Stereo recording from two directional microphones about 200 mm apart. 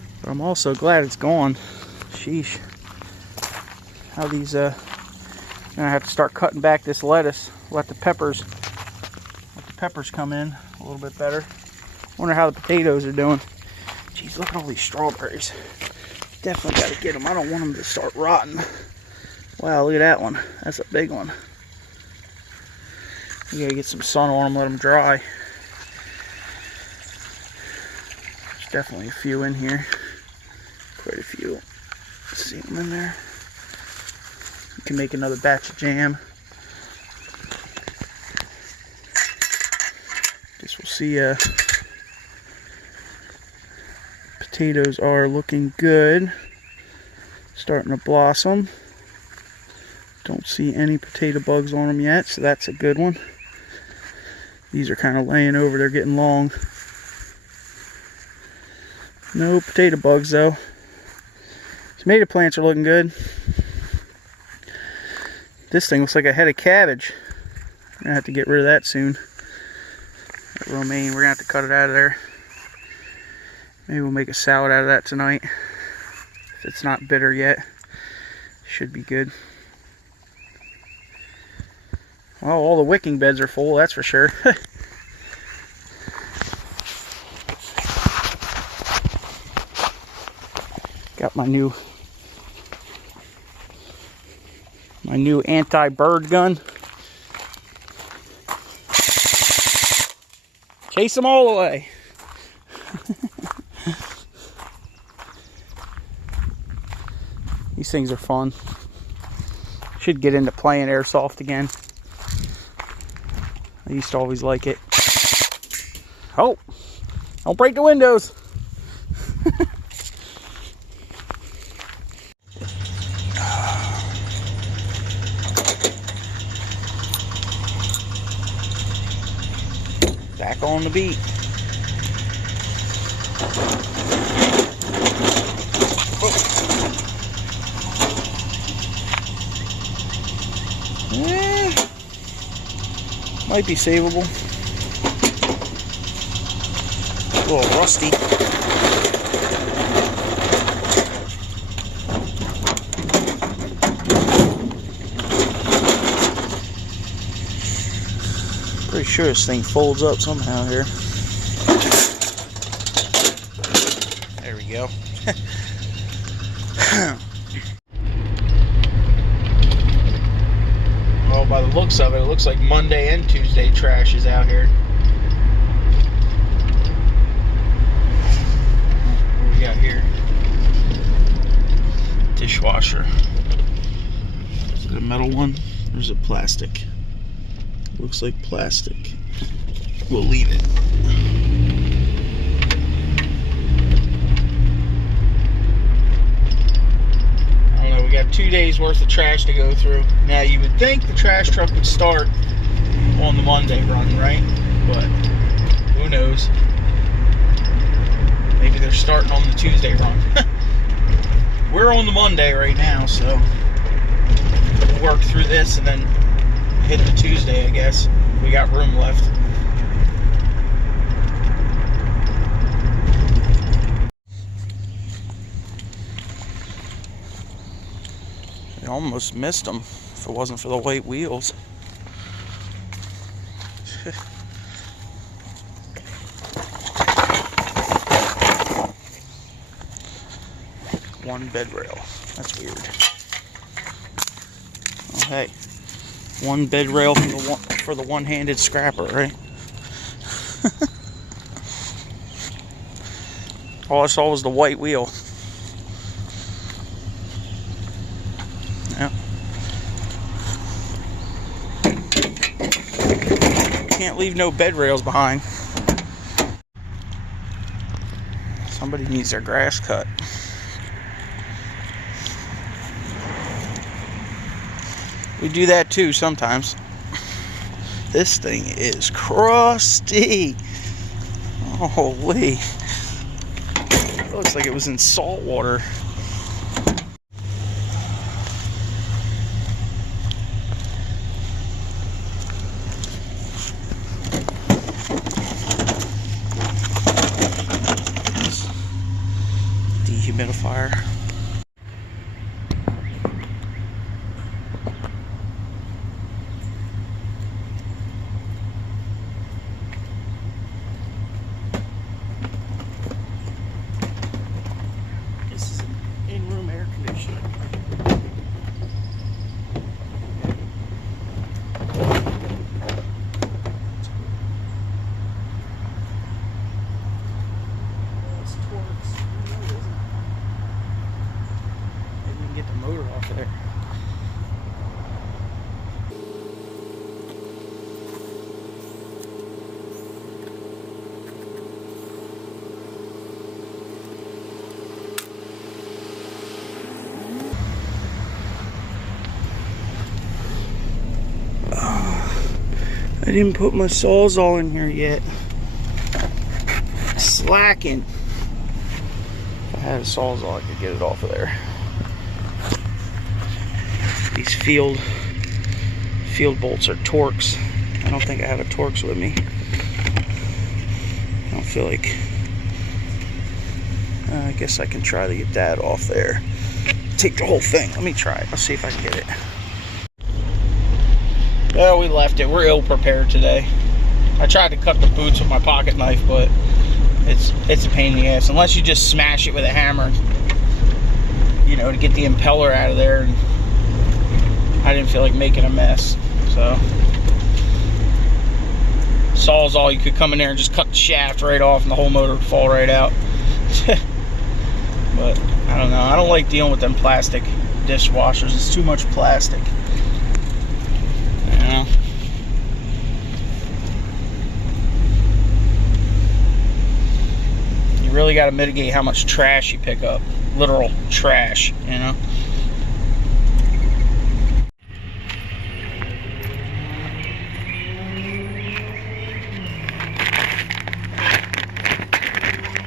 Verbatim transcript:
But I'm also glad it's gone. Sheesh. How these, uh, I have to start cutting back this lettuce. Let the peppers, let the peppers come in a little bit better. Wonder how the potatoes are doing. Jeez, look at all these strawberries. Definitely got to get them. I don't want them to start rotting. Wow, look at that one. That's a big one. You gotta get some sun on them, let them dry. There's definitely a few in here. Quite a few. See them in there. You can make another batch of jam. Guess we'll see. Uh, potatoes are looking good. Starting to blossom. Don't see any potato bugs on them yet, so that's a good one. These are kind of laying over, they're getting long. No potato bugs though. Tomato plants are looking good. This thing looks like a head of cabbage. I'm gonna have to get rid of that soon. That romaine, we're gonna have to cut it out of there. Maybe we'll make a salad out of that tonight. If it's not bitter yet, should be good. Well, all the wicking beds are full, that's for sure. Got my new my new anti-bird gun. Chase them all away. These things are fun. Should get into playing airsoft again. I used to always like it. Oh, don't break the windows. Back on the beat. Eh, might be savable. A little rusty. Pretty sure this thing folds up somehow here. There we go. Well, by the looks of it, it looks like Monday and Tuesday trash is out here. What do we got here? Dishwasher. Is it a metal one or is it plastic? Looks like plastic. We'll leave it. I don't know, we got two days worth of trash to go through. Now you would think the trash truck would start on the Monday run, right? But who knows? Maybe they're starting on the Tuesday run. We're on the Monday right now, so we'll work through this and then hit the Tuesday, I guess. We got room left. I almost missed them if it wasn't for the white wheels. One bed rail. That's weird. Oh, hey. One bed rail for the one, for the one-handed scrapper, right? All I saw was the white wheel. Yeah. Can't leave no bed rails behind. Somebody needs their grass cut. We do that too sometimes. This thing is crusty. Holy. It looks like it was in salt water. Dehumidifier. Get the motor off there. Oh, I didn't put my Sawzall in here yet. Slacking. If I had a Sawzall, I could get it off of there. These field field bolts are Torx. I don't think I have a Torx with me. I don't feel like uh, I guess I can try to get that off there. Take the whole thing. Let me try it. Let's see if I can get it. Well, we left it. We're ill prepared today. I tried to cut the boots with my pocket knife, but it's it's a pain in the ass. Unless you just smash it with a hammer, you know, to get the impeller out of there. And I didn't feel like making a mess, so Sawzall, you could come in there and just cut the shaft right off and the whole motor would fall right out. But I don't know, I don't like dealing with them plastic dishwashers. It's too much plastic. You know? You really got to mitigate how much trash you pick up. Literal trash, you know?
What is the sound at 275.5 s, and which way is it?
Speech, 30° left (ahead or behind).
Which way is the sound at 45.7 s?
80° left.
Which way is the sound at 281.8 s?
20° left (ahead or behind).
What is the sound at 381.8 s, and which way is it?
Speech, 45° left (ahead or behind).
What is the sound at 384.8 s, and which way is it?
Speech, 50° left (ahead or behind).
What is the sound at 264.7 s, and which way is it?
Speech, 30° left (ahead or behind).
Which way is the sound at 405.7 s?
50° left (ahead or behind).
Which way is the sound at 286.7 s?
10° right (ahead or behind).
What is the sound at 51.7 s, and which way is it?
Speech, 70° left (ahead or behind).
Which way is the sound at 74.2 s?
65° left (ahead or behind).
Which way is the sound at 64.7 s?
90° left.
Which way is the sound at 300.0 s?
35° left (ahead or behind).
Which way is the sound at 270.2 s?
20° left (ahead or behind).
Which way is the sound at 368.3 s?
40° left (ahead or behind).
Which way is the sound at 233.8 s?
15° left (ahead or behind).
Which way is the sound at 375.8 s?
30° left (ahead or behind).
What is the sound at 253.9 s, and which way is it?
Speech, 15° left (ahead or behind).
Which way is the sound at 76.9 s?
55° left (ahead or behind).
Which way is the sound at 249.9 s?
25° left (ahead or behind).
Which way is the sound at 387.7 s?
50° left (ahead or behind).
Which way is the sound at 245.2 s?
25° left (ahead or behind).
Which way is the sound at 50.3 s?
25° left (ahead or behind).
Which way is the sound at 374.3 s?
40° left (ahead or behind).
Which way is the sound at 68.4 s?
80° left.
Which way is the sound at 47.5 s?
85° left.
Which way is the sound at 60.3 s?
65° left (ahead or behind).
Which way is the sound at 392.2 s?
55° left (ahead or behind).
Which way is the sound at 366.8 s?
30° left (ahead or behind).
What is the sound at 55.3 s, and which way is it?
Speech, 85° left.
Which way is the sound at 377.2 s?
55° left (ahead or behind).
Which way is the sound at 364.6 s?
30° left (ahead or behind).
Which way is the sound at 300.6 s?
20° left (ahead or behind).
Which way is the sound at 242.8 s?
15° left (ahead or behind).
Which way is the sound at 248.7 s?
30° left (ahead or behind).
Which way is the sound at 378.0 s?
30° left (ahead or behind).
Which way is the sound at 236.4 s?
20° left (ahead or behind).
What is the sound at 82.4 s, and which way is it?
Speech, 30° left (ahead or behind).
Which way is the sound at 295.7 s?
10° left (ahead or behind).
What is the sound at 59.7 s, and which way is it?
Speech, 80° left.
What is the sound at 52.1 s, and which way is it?
Speech, 60° left (ahead or behind).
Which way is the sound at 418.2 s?
50° left (ahead or behind).